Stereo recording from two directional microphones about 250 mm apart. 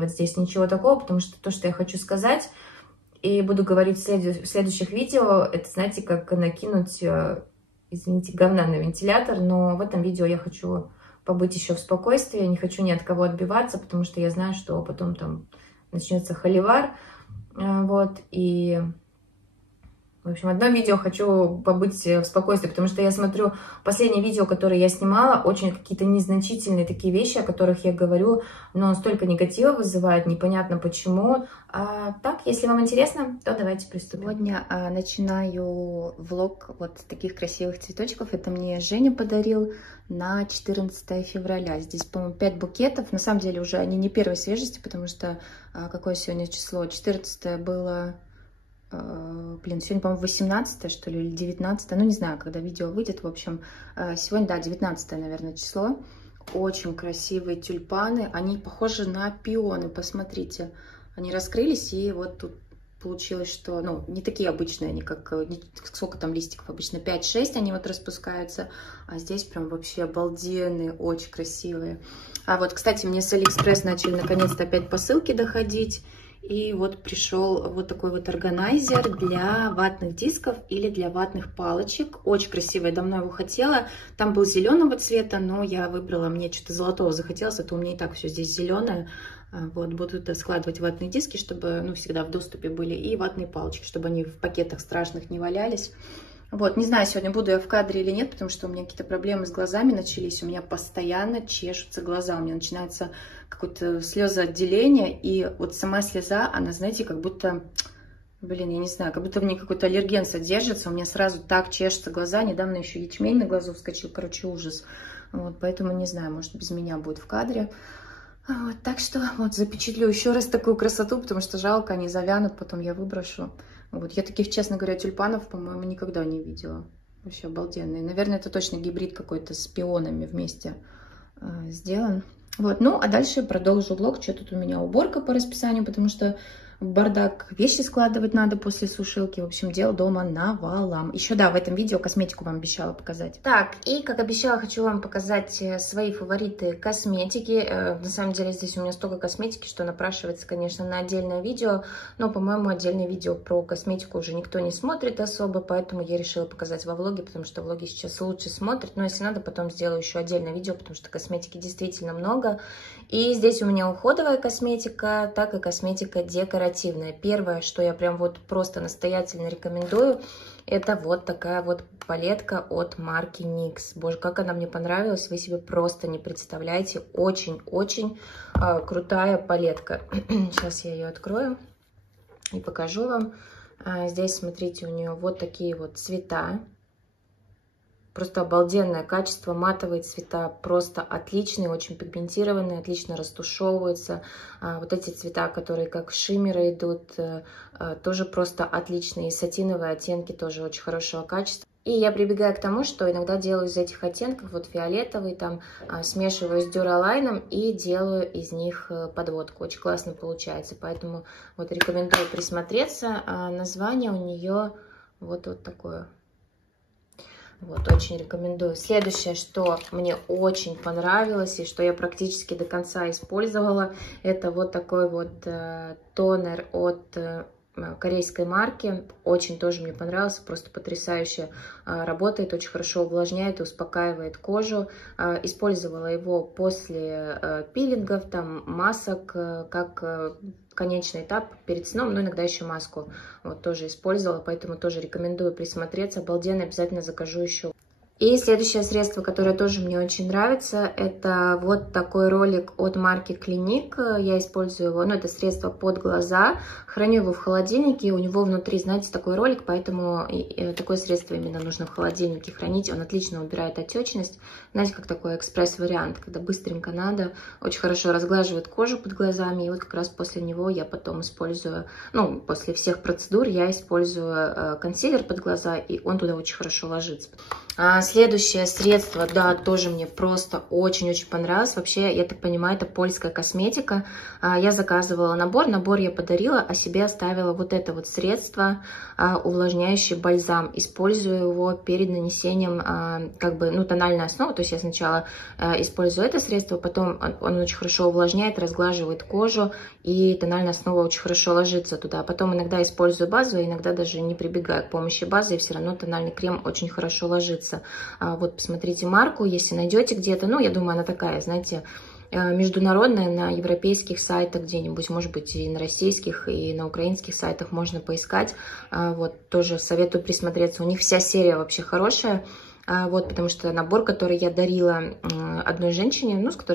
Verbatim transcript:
Вот здесь ничего такого, потому что то, что я хочу сказать, и буду говорить в, след... в следующих видео, это, знаете, как накинуть, извините, говна на вентилятор, но в этом видео я хочу побыть еще в спокойствии, не хочу ни от кого отбиваться, потому что я знаю, что потом там начнется холивар, вот, и... В общем, одно видео хочу побыть в спокойствии, потому что я смотрю последнее видео, которое я снимала, очень какие-то незначительные такие вещи, о которых я говорю, но столько негатива вызывает, непонятно почему. А, так, если вам интересно, то давайте приступим. Сегодня а, начинаю влог вот с таких красивых цветочков. Это мне Женя подарил на четырнадцатое февраля. Здесь, по-моему, пять букетов. На самом деле уже они не первой свежести, потому что а, какое сегодня число? четырнадцатое было... Блин, сегодня, по-моему, восемнадцатое, что ли, или девятнадцатое, ну, не знаю, когда видео выйдет, в общем, сегодня, да, девятнадцатое, наверное, число. Очень красивые тюльпаны, они похожи на пионы, посмотрите. Они раскрылись, и вот тут получилось, что, ну, не такие обычные, они как, сколько там листиков обычно, пять-шесть они вот распускаются, а здесь прям вообще обалденные, очень красивые. А вот, кстати, мне с Алиэкспресс начали наконец-то опять посылки доходить. И вот пришел вот такой вот органайзер для ватных дисков или для ватных палочек. Очень красивый, я давно его хотела. Там был зеленого цвета, но я выбрала, мне что-то золотого захотелось, а то у меня и так все здесь зеленое. Вот, буду складывать ватные диски, чтобы, ну, всегда в доступе были, и ватные палочки, чтобы они в пакетах страшных не валялись. Вот, не знаю, сегодня буду я в кадре или нет, потому что у меня какие-то проблемы с глазами начались. У меня постоянно чешутся глаза, у меня начинается какое-то слезоотделение. И вот сама слеза, она, знаете, как будто, блин, я не знаю, как будто в ней какой-то аллерген содержится. У меня сразу так чешутся глаза. Недавно еще ячмень на глазу вскочил, короче, ужас. Вот, поэтому, не знаю, может, без меня будет в кадре. Вот, так что вот запечатлю еще раз такую красоту, потому что жалко, они завянут, потом я выброшу. Вот, я таких, честно говоря, тюльпанов, по-моему, никогда не видела. Вообще обалденные. Наверное, это точно гибрид какой-то с пионами вместе э, сделан. Вот, ну, а дальше продолжу влог. Что тут у меня уборка по расписанию, потому что в бардак вещи складывать надо после сушилки. В общем, дел дома навалом. Еще, да, в этом видео косметику вам обещала показать. Так, и, как обещала, хочу вам показать свои фавориты косметики. Э, на самом деле, здесь у меня столько косметики, что напрашивается, конечно, на отдельное видео. Но, по-моему, отдельное видео про косметику уже никто не смотрит особо, поэтому я решила показать во влоге, потому что влоги сейчас лучше смотрят. Но если надо, потом сделаю еще отдельное видео, потому что косметики действительно много. И здесь у меня уходовая косметика, так и косметика декоративная. Первое, что я прям вот просто настоятельно рекомендую, это вот такая вот палетка от марки никс. Боже, как она мне понравилась, вы себе просто не представляете. Очень-очень э, крутая палетка. Сейчас я ее открою. И покажу вам. Здесь, смотрите, у нее вот такие вот цвета. Просто обалденное качество, матовые цвета, просто отличные, очень пигментированные, отлично растушевываются. Вот эти цвета, которые как шиммеры идут, тоже просто отличные. И сатиновые оттенки тоже очень хорошего качества. И я прибегаю к тому, что иногда делаю из этих оттенков, вот фиолетовый, там смешиваю с дюралайном и делаю из них подводку. Очень классно получается, поэтому вот рекомендую присмотреться. Название у нее вот, вот такое. Вот, очень рекомендую. Следующее, что мне очень понравилось и что я практически до конца использовала, это вот такой вот э, тонер от э, корейской марки. Очень тоже мне понравился, просто потрясающе э, работает, очень хорошо увлажняет и успокаивает кожу. Э, использовала его после э, пилингов, там масок, э, как... Э, конечный этап перед сном, но иногда еще маску вот тоже использовала, поэтому тоже рекомендую присмотреться, обалденно, обязательно закажу еще. И следующее средство, которое тоже мне очень нравится, это вот такой ролик от марки Clinique. Я использую его, ну это средство под глаза, храню его в холодильнике, у него внутри, знаете, такой ролик, поэтому такое средство именно нужно в холодильнике хранить, он отлично убирает отечность, знаете, как такой экспресс-вариант, когда быстренько надо, очень хорошо разглаживает кожу под глазами, и вот как раз после него я потом использую, ну, после всех процедур я использую консилер под глаза, и он туда очень хорошо ложится. А следующее средство, да, тоже мне просто очень-очень понравилось. Вообще, я так понимаю, это польская косметика. А, я заказывала набор, набор я подарила, а себе оставила вот это вот средство, а, увлажняющий бальзам. Использую его перед нанесением, а, как бы, ну, тональной основы. То есть я сначала а, использую это средство, потом он очень хорошо увлажняет, разглаживает кожу, и тональная основа очень хорошо ложится туда. Потом иногда использую базу, иногда даже не прибегаю к помощи базы, и все равно тональный крем очень хорошо ложится. Вот, посмотрите марку, если найдете где-то, ну, я думаю, она такая, знаете, международная, на европейских сайтах где-нибудь, может быть, и на российских, и на украинских сайтах можно поискать. Вот, тоже советую присмотреться, у них вся серия вообще хорошая, вот, потому что набор, который я дарила одной женщине, ну, с которой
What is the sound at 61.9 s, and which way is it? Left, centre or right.
Speech, centre.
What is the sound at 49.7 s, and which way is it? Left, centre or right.
Speech, centre.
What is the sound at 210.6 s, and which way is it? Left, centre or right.
Speech, centre.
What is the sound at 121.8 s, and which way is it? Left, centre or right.
Speech, centre.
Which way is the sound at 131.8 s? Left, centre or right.
Centre.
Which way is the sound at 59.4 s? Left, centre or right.
Centre.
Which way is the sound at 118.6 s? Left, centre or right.
Centre.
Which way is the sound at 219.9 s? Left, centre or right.
Centre.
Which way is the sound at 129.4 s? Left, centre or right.
Centre.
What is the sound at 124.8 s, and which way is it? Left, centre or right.
Speech, centre.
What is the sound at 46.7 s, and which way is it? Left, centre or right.
Speech, centre.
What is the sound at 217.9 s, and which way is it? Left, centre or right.
A woman's voice, centre.